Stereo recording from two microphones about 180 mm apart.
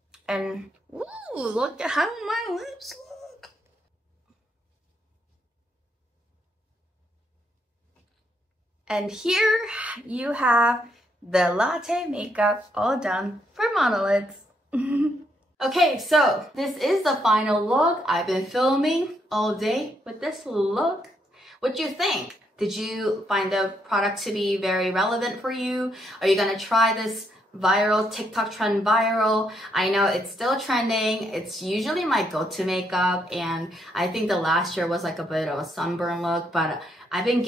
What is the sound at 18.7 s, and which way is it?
A woman's voice, centre (ahead or behind).